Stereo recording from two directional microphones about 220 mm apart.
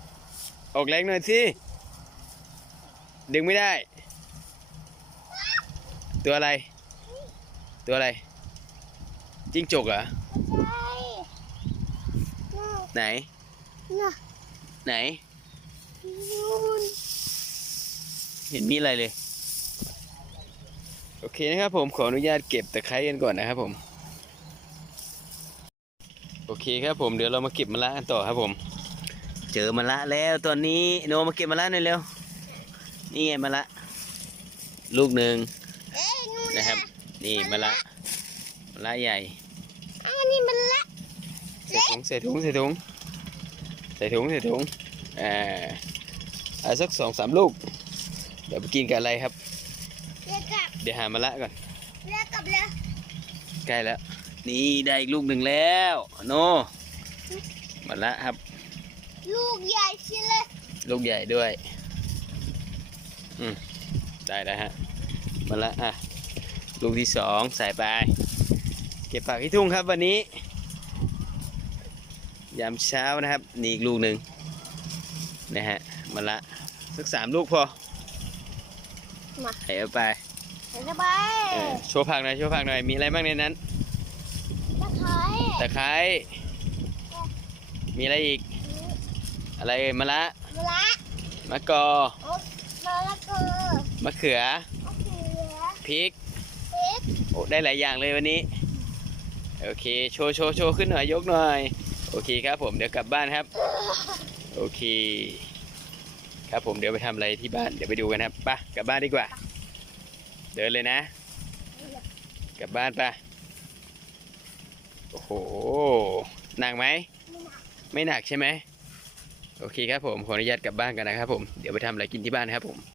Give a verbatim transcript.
ออกแรงหน่อยสิดึงไม่ได้ตัวอะไรตัวอะไรจิ้งจกเหรอไหนไหนเห็นมีอะไรเลยโอเคนะครับผมขออนุญาตเก็บตะไคร้กันก่อนนะครับผมโอเคครับผมเดี๋ยวเรามาเก็บมะระกันต่อครับผมเจอมะระแล้วตอนนี้โนมาเก็บมะระหน่อยเร็วนี่ไงมะระลูกหนึ่งนะครับนี่มะระมะระใหญ่อันนี้มะระใส่ถุงใส่ถุงใส่ถุงใส่ถุงใส่ถุงอ่าเอาสักสองสามลูกเดี๋ยวไปกินกับอะไรครับเดี๋ยวหามะระก่อนเลือกกับเลยใกล้แล้วนี่ได้อีกลูกหนึ่งแล้วโนมะระครับลูกใหญ่ชิเลยลูกใหญ่ด้วยอืมได้แล้วฮะมะระอ่ะลูกที่สองใส่ไปเก็บผักที่ทุ่งครับวันนี้ยามเช้านะครับนี่อีกลูกหนึ่งนะฮะมะระสักสามลูกพอมาใส่เอาไปใส่เข้าไปโชว์ผักหน่อยโชว์ผักหน่อยมีอะไรบ้างในนั้นตะไคร้ตะไคร้มีอะไรอีกอะไรมะระมะระมะกอมะละกอมะเขือมะเขือพริกพริกโอ้ได้หลายอย่างเลยวันนี้โอเคโชว์โชว์โชว์ขึ้นหน่อยยกหน่อยโอเคครับผมเดี๋ยวกลับบ้านครับโอเคครับผมเดี๋ยวไปทำอะไรที่บ้านเดี๋ยวไปดูกันครับไปกลับบ้านดีกว่าเดินเลยนะกลับบ้านไปโอ้โหหนักไหมไม่หนักใช่ไหมโอเคครับผมขออนุญาตกลับบ้านกันนะครับผมเดี๋ยวไปทำอะไรกินที่บ้านครับผม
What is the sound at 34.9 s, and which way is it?
Speech, 20° left (ahead or behind).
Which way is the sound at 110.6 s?
10° left (ahead or behind).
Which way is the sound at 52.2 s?
35° left (ahead or behind).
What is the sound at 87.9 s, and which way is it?
Speech, centre (ahead or behind).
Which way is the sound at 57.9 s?
Centre (ahead or behind).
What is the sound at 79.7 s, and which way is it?
Speech, 10° left (ahead or behind).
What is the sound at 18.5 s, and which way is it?
Speech, 5° left (ahead or behind).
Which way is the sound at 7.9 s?
5° left (ahead or behind).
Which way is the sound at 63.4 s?
10° left (ahead or behind).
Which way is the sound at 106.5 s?
5° left (ahead or behind).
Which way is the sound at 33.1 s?
5° left (ahead or behind).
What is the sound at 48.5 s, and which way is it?
Speech, 5° right (ahead or behind).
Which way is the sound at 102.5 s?
5° left (ahead or behind).